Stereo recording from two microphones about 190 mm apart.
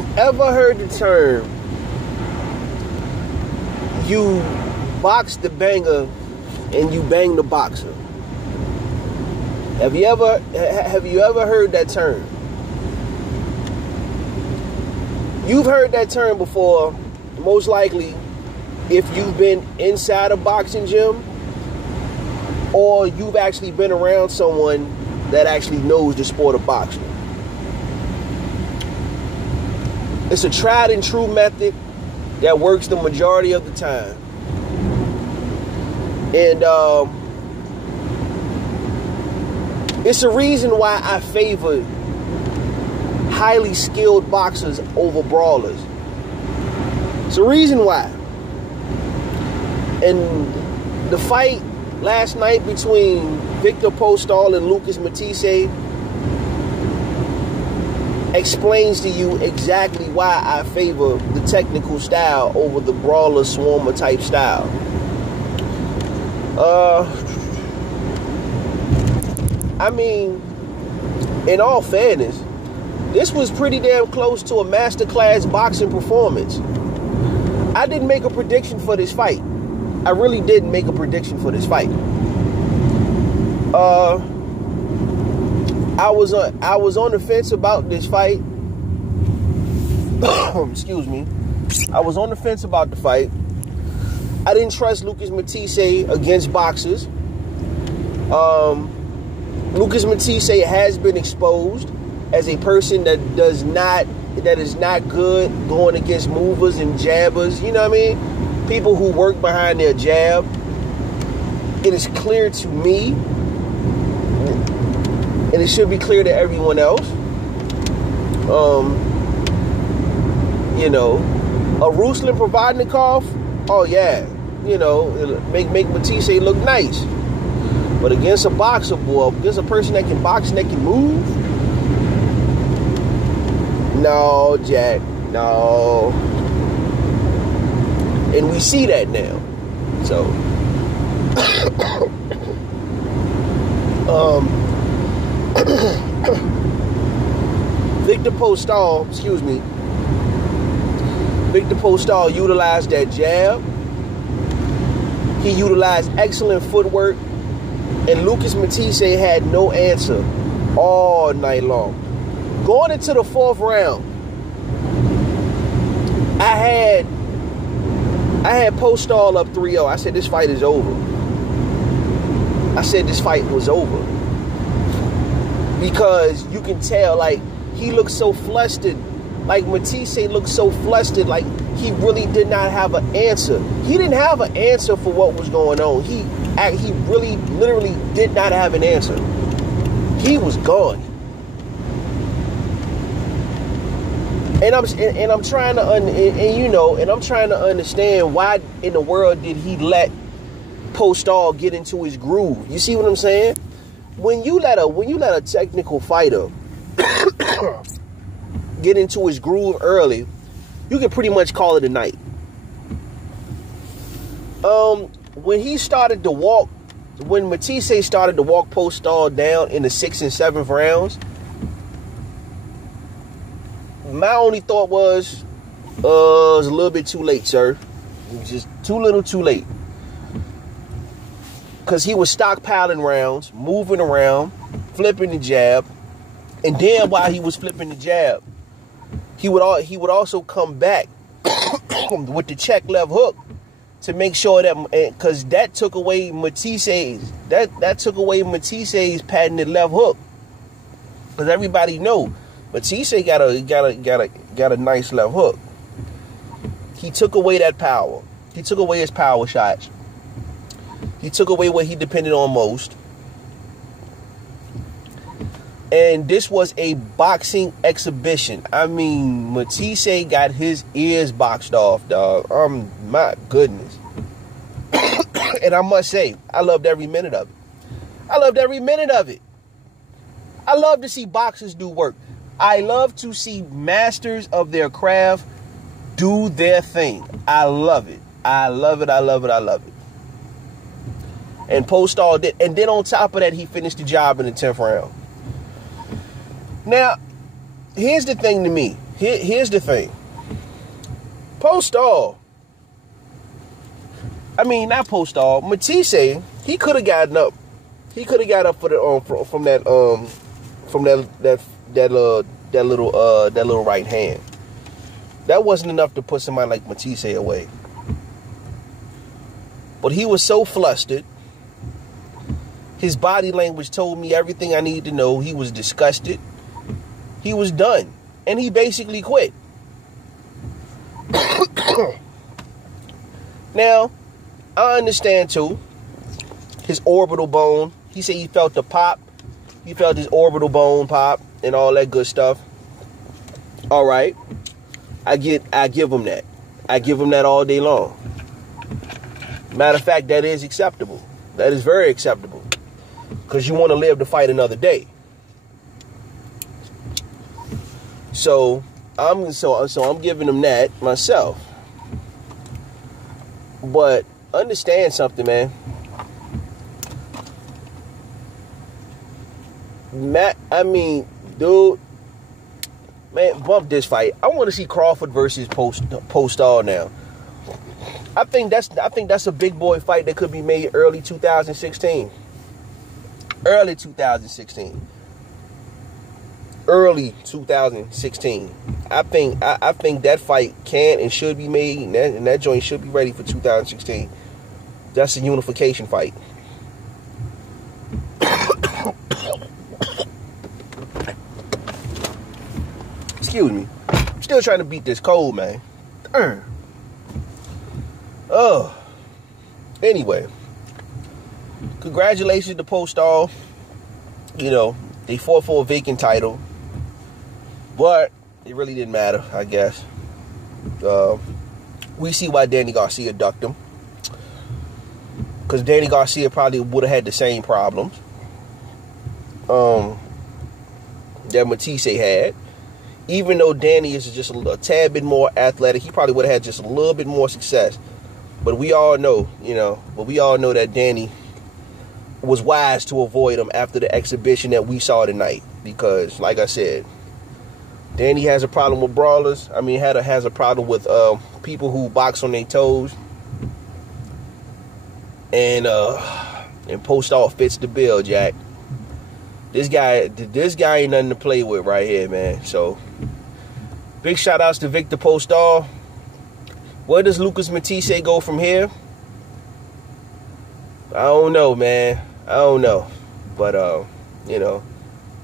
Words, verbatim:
Ever heard the term, you box the banger and you bang the boxer? Have you ever have you ever heard that term? You've heard that term before, most likely, if you've been inside a boxing gym or you've actually been around someone that actually knows the sport of boxing. It's a tried and true method that works the majority of the time. And um, it's a reason why I favor highly skilled boxers over brawlers. It's a reason why. And the fight last night between Viktor Postol and Lucas Matthysse explains to you exactly why I favor the technical style over the brawler swarmer type style. Uh, I mean, in all fairness, this was pretty damn close to a masterclass boxing performance. I didn't make a prediction for this fight. I really didn't make a prediction for this fight. Uh, I was on, I was on the fence about this fight. Excuse me. I was on the fence about the fight. I didn't trust Lucas Matthysse against boxers. Um, Lucas Matthysse has been exposed as a person that does not, that is not good going against movers and jabbers. You know what I mean? People who work behind their jab. It is clear to me, and it should be clear to everyone else. Um, you know, a Ruslan Provodnikov, oh yeah, you know, make make Matthysse look nice. But against a boxer, boy, against a person that can box and that can move, no, Jack, no. And we see that now. So, um, Viktor Postol, excuse me, Viktor Postol utilized that jab. He utilized excellent footwork, and Lucas Matthysse had no answer all night long. Going into the fourth round, I had I had Postol up three oh. I said this fight is over. I said this fight was over. Because you can tell, like, he looked so flustered. Like, Matthysse looked so flustered, like he really did not have an answer. He didn't have an answer for what was going on. He he really, literally did not have an answer. He was gone. And I'm and, and I'm trying to un, and, and you know, and I'm trying to understand why in the world did he let Postol get into his groove? You see what I'm saying? When you let a when you let a technical fighter get into his groove early, you can pretty much call it a night. Um, when he started to walk, when Matthysse started to walk Postol down in the sixth and seventh rounds, my only thought was, uh, it's a little bit too late, sir. It was just too little, too late. Because he was stockpiling rounds, moving around, flipping the jab, and then while he was flipping the jab, he would all he would also come back with the check left hook to make sure that, because that took away Matthisse's that that took away Matthisse's patented left hook. Because everybody know Batista got a got a got a got a nice left hook. He took away that power. He took away his power shots. He took away what he depended on most. And this was a boxing exhibition. I mean, Batista got his ears boxed off, dog. Um, my goodness. And I must say, I loved every minute of it. I loved every minute of it. I love to see boxers do work. I love to see masters of their craft do their thing. I love it. I love it. I love it. I love it. And Postol did. And then on top of that, he finished the job in the tenth round. Now, here's the thing to me. Here, here's the thing. Postol. I mean, not Postol. Matisse, he could have gotten up. He could have got up for the um from, from that um from that that that uh that little uh that little right hand. That wasn't enough to put somebody like Matisse away. But he was so flustered. His body language told me everything I needed to know. He was disgusted. He was done. And he basically quit. Now, I understand too. His orbital bone. He said he felt the pop. He felt his orbital bone pop and all that good stuff. All right. I get I give him that. I give him that all day long. Matter of fact, that is acceptable. That is very acceptable. Because you want to live to fight another day. So I'm so so I'm giving him that myself. But understand something, man. Matt, I mean, dude, man, bump this fight. I want to see Crawford versus Post Postol now. I think that's I think that's a big boy fight that could be made early two thousand sixteen. Early two thousand sixteen. Early two thousand sixteen. I think I, I think that fight can and should be made, and that, and that joint should be ready for two thousand sixteen. That's a unification fight. Excuse me. I'm still trying to beat this cold, man. Urgh. Oh. Anyway. Congratulations to Postol. You know, they fought for a vacant title. But it really didn't matter, I guess. Uh, we see why Danny Garcia ducked him. Because Danny Garcia probably would have had the same problems um, that Matisse had. Even though Danny is just a, a tad bit more athletic, he probably would have had just a little bit more success. But we all know, you know, but we all know that Danny was wise to avoid him after the exhibition that we saw tonight. Because, like I said, Danny has a problem with brawlers. I mean, had a, has a problem with uh, people who box on their toes. And uh, and Postol fits the bill, Jack. This guy, this guy ain't nothing to play with right here, man. So, big shout outs to Victor Postol. Where does Lucas Matisse go from here? I don't know, man. I don't know. But, uh, you know,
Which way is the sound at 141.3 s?
25° right (ahead or behind).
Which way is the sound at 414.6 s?
25° right (ahead or behind).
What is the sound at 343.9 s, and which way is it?
Speech, 20° right (ahead or behind).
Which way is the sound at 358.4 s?
20° right (ahead or behind).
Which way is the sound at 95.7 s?
25° right (ahead or behind).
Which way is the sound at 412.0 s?
25° right (ahead or behind).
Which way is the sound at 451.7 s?
25° right (ahead or behind).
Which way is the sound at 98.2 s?
25° right (ahead or behind).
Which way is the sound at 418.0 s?
30° right (ahead or behind).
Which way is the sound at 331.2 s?
20° right (ahead or behind).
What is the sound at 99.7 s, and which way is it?
Speech, 25° right (ahead or behind).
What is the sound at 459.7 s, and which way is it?
Speech, 25° right (ahead or behind).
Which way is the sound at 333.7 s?
25° right (ahead or behind).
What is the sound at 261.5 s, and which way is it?
Speech, 25° right (ahead or behind).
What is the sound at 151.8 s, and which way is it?
Speech, 25° right (ahead or behind).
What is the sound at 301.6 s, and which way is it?
Speech, 25° right (ahead or behind).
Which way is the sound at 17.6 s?
25° right (ahead or behind).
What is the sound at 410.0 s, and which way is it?
Speech, 25° right (ahead or behind).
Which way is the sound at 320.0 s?
25° right (ahead or behind).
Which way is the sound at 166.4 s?
25° right (ahead or behind).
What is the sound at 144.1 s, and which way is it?
Speech, 25° right (ahead or behind).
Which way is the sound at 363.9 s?
20° right (ahead or behind).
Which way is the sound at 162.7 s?
20° right (ahead or behind).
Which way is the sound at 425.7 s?
25° right (ahead or behind).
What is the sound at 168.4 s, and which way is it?
Speech, 25° right (ahead or behind).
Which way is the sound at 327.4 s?
20° right (ahead or behind).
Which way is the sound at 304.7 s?
20° right (ahead or behind).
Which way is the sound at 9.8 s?
25° right (ahead or behind).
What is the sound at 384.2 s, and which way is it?
Speech, 10° right (ahead or behind).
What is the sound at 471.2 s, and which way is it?
Speech, 20° right (ahead or behind).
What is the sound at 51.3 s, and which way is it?
Speech, 25° right (ahead or behind).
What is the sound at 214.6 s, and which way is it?
Speech, 25° right (ahead or behind).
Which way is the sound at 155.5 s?
25° right (ahead or behind).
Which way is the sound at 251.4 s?
25° right (ahead or behind).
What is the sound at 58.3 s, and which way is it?
Speech, 25° right (ahead or behind).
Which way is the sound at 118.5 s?
25° right (ahead or behind).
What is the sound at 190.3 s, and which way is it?
Speech, 20° right (ahead or behind).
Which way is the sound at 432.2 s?
25° right (ahead or behind).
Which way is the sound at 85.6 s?
20° right (ahead or behind).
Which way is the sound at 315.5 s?
25° right (ahead or behind).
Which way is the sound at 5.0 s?
25° right (ahead or behind).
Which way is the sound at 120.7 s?
25° right (ahead or behind).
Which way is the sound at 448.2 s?
25° right (ahead or behind).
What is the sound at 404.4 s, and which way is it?
Speech, 15° right (ahead or behind).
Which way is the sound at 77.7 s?
20° right (ahead or behind).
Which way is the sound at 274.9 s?
20° right (ahead or behind).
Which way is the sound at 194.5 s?
20° right (ahead or behind).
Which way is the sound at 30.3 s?
20° right (ahead or behind).